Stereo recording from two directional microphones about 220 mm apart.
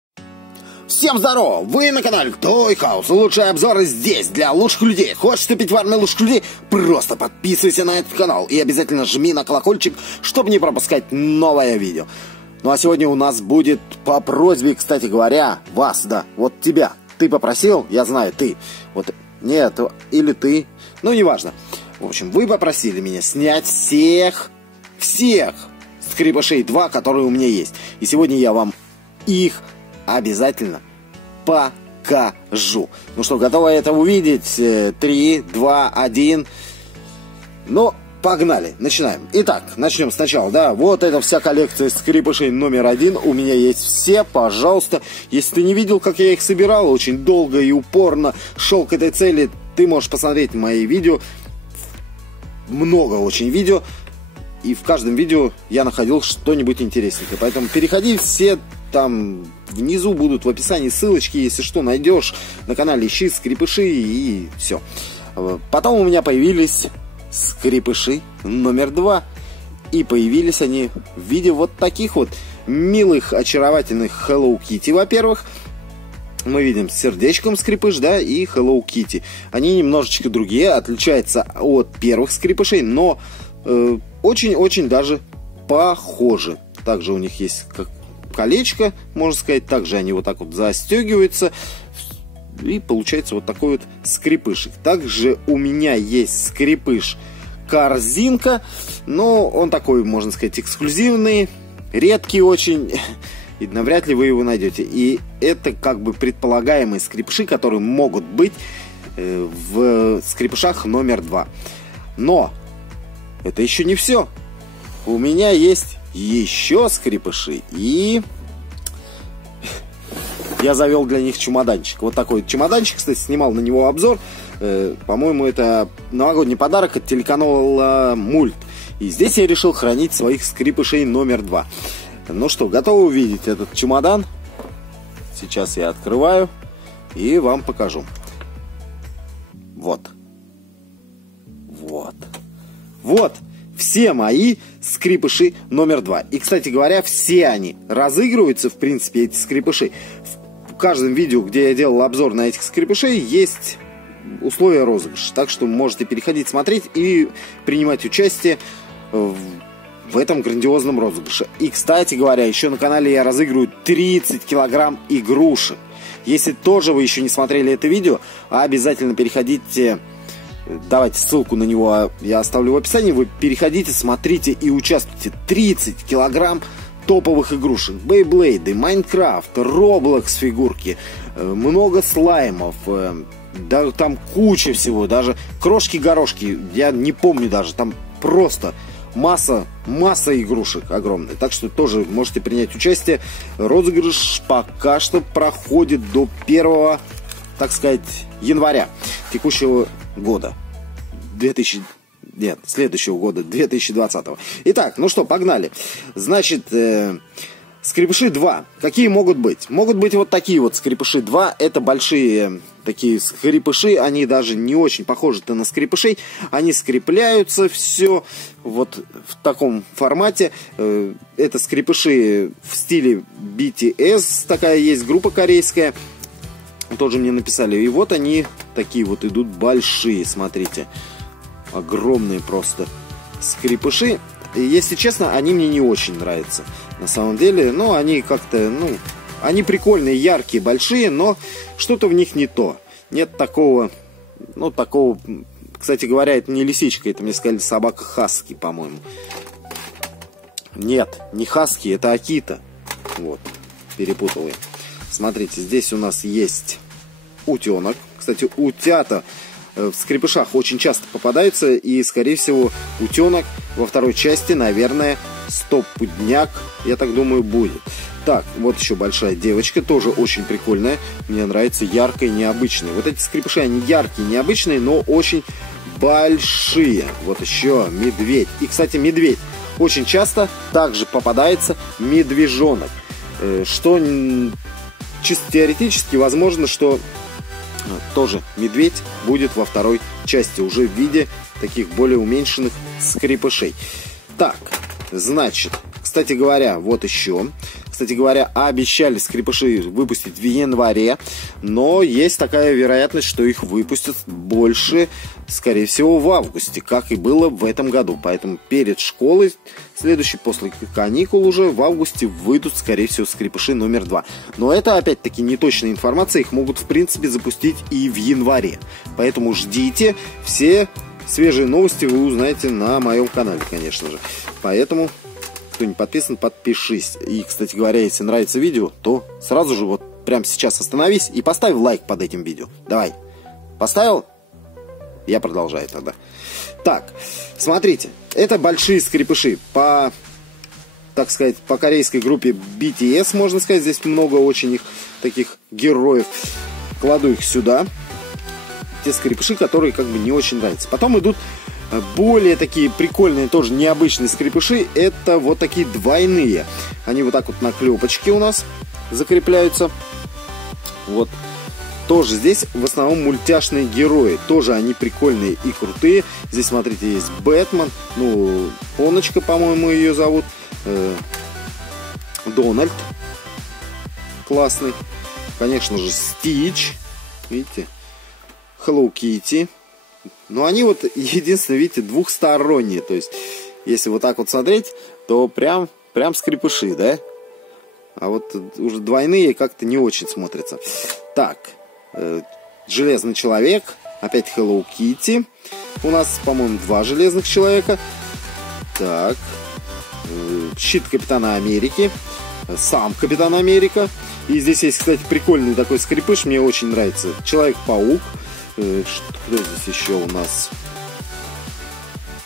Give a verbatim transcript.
Всем здорово! Вы на канале Toy House. Лучшие обзоры здесь для лучших людей. Хочешь вступить в армию лучших людей? Просто подписывайся на этот канал и обязательно жми на колокольчик, чтобы не пропускать новое видео. Ну а сегодня у нас будет по просьбе, кстати говоря, вас, да, вот тебя. Ты попросил, я знаю, ты. Вот, нет, или ты, ну неважно. В общем, вы попросили меня снять всех, всех скрепышей два, которые у меня есть. И сегодня я вам их обязательно покажу. Ну что, готовы это увидеть? три, два, один. Ну, погнали, начинаем. Итак, начнем сначала, да. Вот эта вся коллекция скрепышей номер один. У меня есть все, пожалуйста. Если ты не видел, как я их собирал, очень долго и упорно шел к этой цели, ты можешь посмотреть мои видео. Много очень видео. И в каждом видео я находил что-нибудь интересненькое. Поэтому переходи, все там внизу будут в описании ссылочки. Если что, найдешь на канале, ищи скрепыши и все. Потом у меня появились скрепыши номер два. И появились они в виде вот таких вот милых, очаровательных Hello Kitty, во-первых. Мы видим с сердечком скрепыш, да, и Hello Kitty. Они немножечко другие, отличаются от первых скрепышей, но очень-очень э, даже похожи. Также у них есть как колечко, можно сказать. Также они вот так вот застегиваются. И получается вот такой вот скрепышек. Также у меня есть скрепыш корзинка. Но он такой, можно сказать, эксклюзивный. Редкий очень. И навряд ли вы его найдете. И это как бы предполагаемые скрепыши, которые могут быть э, в скрепышах номер два. Но это еще не все. У меня есть еще скрепыши. И я завел для них чемоданчик. Вот такой чемоданчик, кстати, снимал на него обзор. Э, По-моему, это новогодний подарок от телеканала Мульт. И здесь я решил хранить своих скрепышей номер два. Ну что, готовы увидеть этот чемодан? Сейчас я открываю и вам покажу. Вот. Вот. Вот все мои скрепыши номер два. И, кстати говоря, все они разыгрываются, в принципе, эти скрепыши. В каждом видео, где я делал обзор на этих скрепышей, есть условия розыгрыша. Так что можете переходить, смотреть и принимать участие в в этом грандиозном розыгрыше. И, кстати говоря, еще на канале я разыгрываю тридцать килограмм игрушек. Если тоже вы еще не смотрели это видео, обязательно переходите, давайте ссылку на него я оставлю в описании, вы переходите, смотрите и участвуйте. тридцать килограмм топовых игрушек. Бейблейды, Майнкрафт, Роблокс фигурки, много слаймов, да, там куча всего, даже крошки-горошки, я не помню даже, там просто масса, масса игрушек огромная. Так что тоже можете принять участие. Розыгрыш пока что проходит до первого, так сказать, января текущего года. две тысячи... Нет, следующего года, две тысячи двадцатого. Итак, ну что, погнали. Значит, э, Скрепыши два. Какие могут быть? Могут быть вот такие вот скрепыши два. Это большие такие скрепыши. Они даже не очень похожи-то на скрепышей. Они скрепляются все вот в таком формате. Это скрепыши в стиле би ти эс. Такая есть группа корейская. Тоже мне написали. И вот они такие вот идут большие. Смотрите. Огромные просто скрепыши. И, если честно, они мне не очень нравятся. На самом деле, ну, они как-то, ну, они прикольные, яркие, большие, но что-то в них не то. Нет такого, ну, такого, кстати говоря, это не лисичка, это мне сказали собака хаски, по-моему. Нет, не хаски, это акита. Вот, перепутал я. Смотрите, здесь у нас есть утенок. Кстати, утята в скрепышах очень часто попадаются, и, скорее всего, утенок во второй части, наверное, стопудняк, я так думаю, будет. Так, вот еще большая девочка, тоже очень прикольная, мне нравится, яркая, необычная. Вот эти скрепыши, они яркие, необычные, но очень большие. Вот еще медведь. И, кстати, медведь. Очень часто также попадается медвежонок. Что чисто теоретически возможно, что тоже медведь будет во второй части, уже в виде таких более уменьшенных скрепышей. Так, значит, кстати говоря, вот еще. Кстати говоря, обещали скрепыши выпустить в январе, но есть такая вероятность, что их выпустят больше, скорее всего, в августе, как и было в этом году. Поэтому перед школой, следующей после каникул уже, в августе выйдут, скорее всего, скрепыши номер два. Но это, опять-таки, неточная информация, их могут, в принципе, запустить и в январе. Поэтому ждите, все свежие новости вы узнаете на моем канале, конечно же. Поэтому, кто не подписан, подпишись. И, кстати говоря, если нравится видео, то сразу же вот прямо сейчас остановись и поставь лайк под этим видео. Давай. Поставил? Я продолжаю тогда. Так, смотрите, это большие скрепыши по, так сказать, по корейской группе би ти эс, можно сказать. Здесь много очень их таких героев. Кладу их сюда. Те скрепыши, которые как бы не очень нравятся. Потом идут более такие прикольные, тоже необычные скрепыши. Это вот такие двойные. Они вот так вот на клепочке у нас закрепляются. Вот. Тоже здесь в основном мультяшные герои. Тоже они прикольные и крутые. Здесь, смотрите, есть Бэтмен. Ну, Поночка, по-моему, ее зовут. Э, Дональд. Классный. Конечно же, Стич. Видите? Hello Kitty. Но они вот, единственное, видите, двухсторонние. То есть, если вот так вот смотреть, то прям, прям скрепыши, да? А вот уже двойные как-то не очень смотрятся. Так. Железный человек. Опять Hello Kitty. У нас, по-моему, два железных человека. Так. Щит Капитана Америки. Сам Капитан Америка. И здесь есть, кстати, прикольный такой скрепыш. Мне очень нравится. Человек-паук. Кто здесь еще у нас?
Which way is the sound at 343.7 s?
35° left (ahead or behind).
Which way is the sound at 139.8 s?
25° left (ahead or behind).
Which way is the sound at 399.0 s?
35° left (ahead or behind).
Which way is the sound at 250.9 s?
20° left (ahead or behind).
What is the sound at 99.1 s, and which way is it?
Speech, 35° left (ahead or behind).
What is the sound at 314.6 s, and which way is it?
Speech, 20° left (ahead or behind).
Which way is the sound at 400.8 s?
35° left (ahead or behind).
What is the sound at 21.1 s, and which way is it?
Speech, 35° left (ahead or behind).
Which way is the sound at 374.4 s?
35° left (ahead or behind).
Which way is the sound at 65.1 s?
20° left (ahead or behind).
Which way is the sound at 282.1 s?
45° left (ahead or behind).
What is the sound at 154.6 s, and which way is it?
Speech, 40° left (ahead or behind).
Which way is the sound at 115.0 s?
25° left (ahead or behind).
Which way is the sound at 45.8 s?
30° left (ahead or behind).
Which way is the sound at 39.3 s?
20° left (ahead or behind).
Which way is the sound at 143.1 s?
35° left (ahead or behind).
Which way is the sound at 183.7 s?
40° left (ahead or behind).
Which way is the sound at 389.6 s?
35° left (ahead or behind).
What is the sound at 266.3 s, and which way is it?
Speech, 35° left (ahead or behind).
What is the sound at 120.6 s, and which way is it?
Speech, 25° left (ahead or behind).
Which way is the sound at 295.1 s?
35° left (ahead or behind).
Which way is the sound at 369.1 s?
35° left (ahead or behind).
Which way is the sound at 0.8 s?
20° left (ahead or behind).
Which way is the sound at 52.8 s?
45° left (ahead or behind).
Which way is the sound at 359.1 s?
25° left (ahead or behind).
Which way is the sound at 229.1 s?
40° left (ahead or behind).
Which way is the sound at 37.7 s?
20° left (ahead or behind).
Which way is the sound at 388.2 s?
35° left (ahead or behind).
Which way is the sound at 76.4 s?
35° left (ahead or behind).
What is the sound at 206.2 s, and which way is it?
Speech, 35° left (ahead or behind).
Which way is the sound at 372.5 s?
40° left (ahead or behind).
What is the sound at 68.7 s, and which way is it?
Speech, 25° left (ahead or behind).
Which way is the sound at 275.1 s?
35° left (ahead or behind).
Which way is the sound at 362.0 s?
30° left (ahead or behind).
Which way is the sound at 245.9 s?
35° left (ahead or behind).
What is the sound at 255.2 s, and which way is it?
Speech, 35° left (ahead or behind).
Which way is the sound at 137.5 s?
35° left (ahead or behind).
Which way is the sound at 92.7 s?
35° left (ahead or behind).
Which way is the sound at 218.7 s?
25° left (ahead or behind).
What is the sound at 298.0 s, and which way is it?
Speech, 35° left (ahead or behind).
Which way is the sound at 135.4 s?
25° left (ahead or behind).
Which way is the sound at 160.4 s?
35° left (ahead or behind).